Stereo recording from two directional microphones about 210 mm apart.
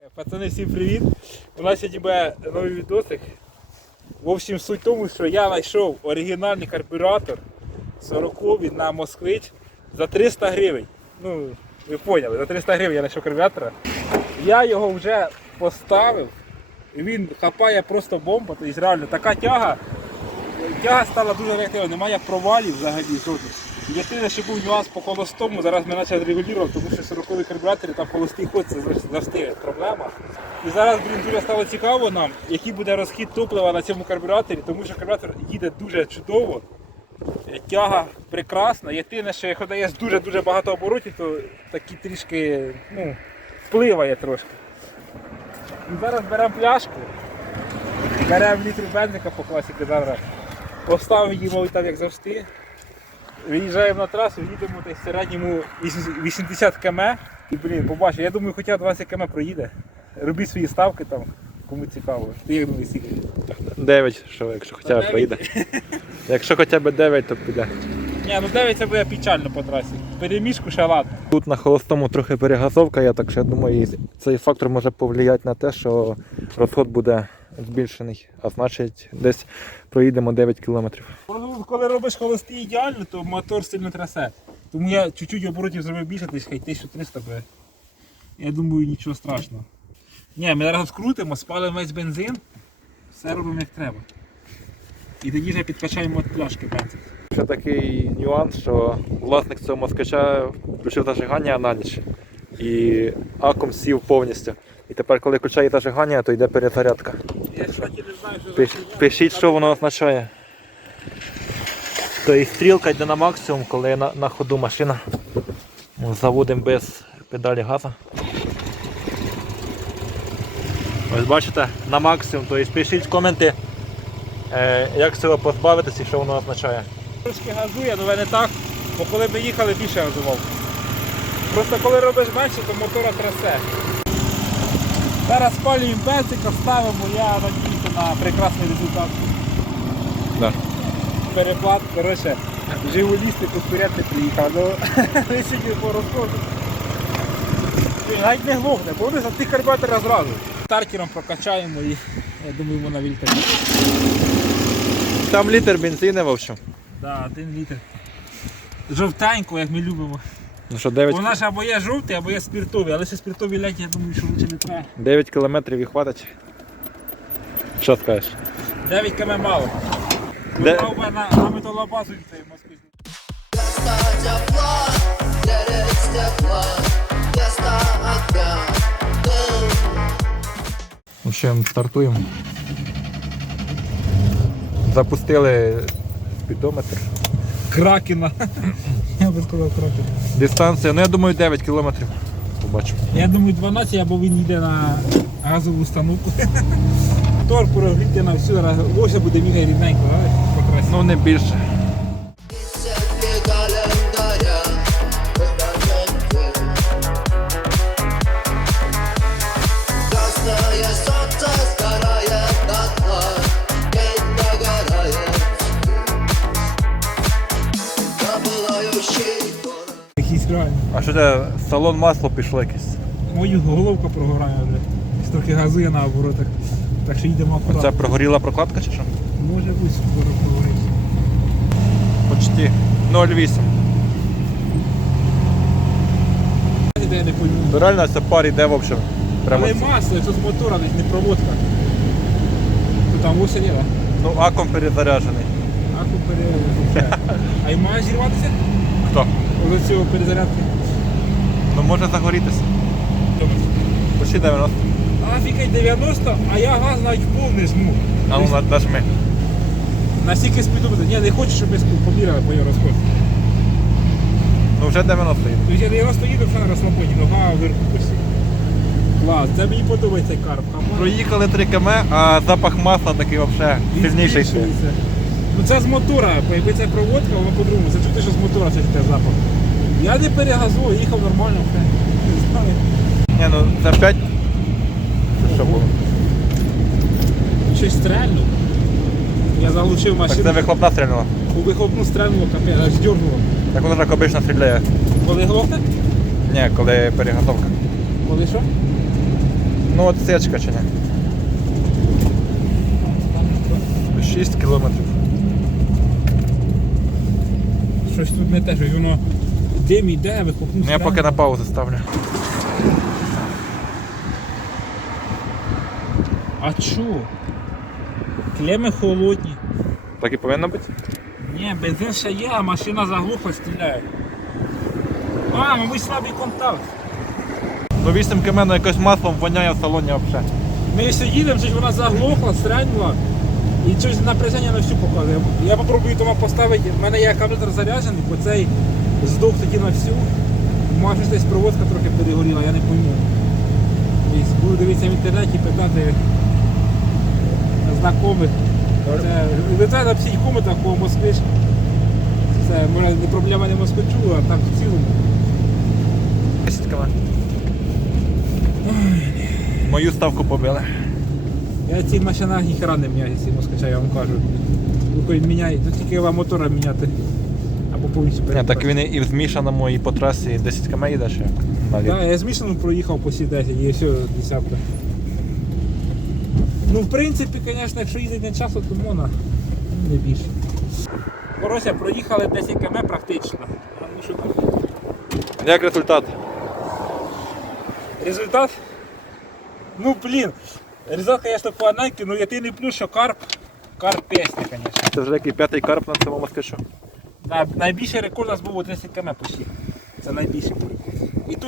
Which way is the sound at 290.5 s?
5° left (ahead or behind).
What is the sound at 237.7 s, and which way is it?
Speech, 20° left (ahead or behind).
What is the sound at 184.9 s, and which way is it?
Speech, centre (ahead or behind).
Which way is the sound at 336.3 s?
45° left (ahead or behind).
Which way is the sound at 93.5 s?
5° left (ahead or behind).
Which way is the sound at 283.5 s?
5° left (ahead or behind).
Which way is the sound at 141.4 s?
25° left (ahead or behind).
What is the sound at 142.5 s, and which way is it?
Vehicle, centre (ahead or behind).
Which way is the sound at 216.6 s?
Centre (ahead or behind).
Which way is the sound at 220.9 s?
10° left (ahead or behind).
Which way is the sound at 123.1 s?
25° left (ahead or behind).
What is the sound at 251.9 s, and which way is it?
Speech, 5° left (ahead or behind).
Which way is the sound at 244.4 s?
Centre (ahead or behind).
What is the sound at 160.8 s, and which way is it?
Speech, centre (ahead or behind).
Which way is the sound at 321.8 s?
5° left (ahead or behind).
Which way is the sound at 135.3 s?
10° left (ahead or behind).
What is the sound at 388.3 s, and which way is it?
Speech, 5° left (ahead or behind).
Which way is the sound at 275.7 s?
45° left (ahead or behind).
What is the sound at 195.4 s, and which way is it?
Speech, 55° left (ahead or behind).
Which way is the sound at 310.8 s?
5° left (ahead or behind).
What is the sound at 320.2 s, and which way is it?
Speech, 5° left (ahead or behind).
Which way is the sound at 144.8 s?
20° left (ahead or behind).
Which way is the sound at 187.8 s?
50° left (ahead or behind).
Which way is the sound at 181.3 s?
Centre (ahead or behind).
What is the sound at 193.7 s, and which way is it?
Speech, 25° left (ahead or behind).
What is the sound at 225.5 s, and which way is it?
Speech, 45° left (ahead or behind).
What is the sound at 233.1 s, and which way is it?
Speech, centre (ahead or behind).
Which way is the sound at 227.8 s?
5° left (ahead or behind).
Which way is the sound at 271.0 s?
5° left (ahead or behind).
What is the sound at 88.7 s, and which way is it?
Speech, centre (ahead or behind).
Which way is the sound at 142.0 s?
15° left (ahead or behind).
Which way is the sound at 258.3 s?
Centre (ahead or behind).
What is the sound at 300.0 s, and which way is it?
Speech, centre (ahead or behind).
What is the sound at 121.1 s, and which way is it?
Speech, 5° left (ahead or behind).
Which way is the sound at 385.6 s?
Centre (ahead or behind).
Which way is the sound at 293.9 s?
5° left (ahead or behind).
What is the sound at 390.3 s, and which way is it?
Speech, centre (ahead or behind).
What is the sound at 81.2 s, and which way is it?
Speech, 20° left (ahead or behind).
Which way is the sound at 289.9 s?
20° left (ahead or behind).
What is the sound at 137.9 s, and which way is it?
Speech, centre (ahead or behind).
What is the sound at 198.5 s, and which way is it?
Speech, 15° left (ahead or behind).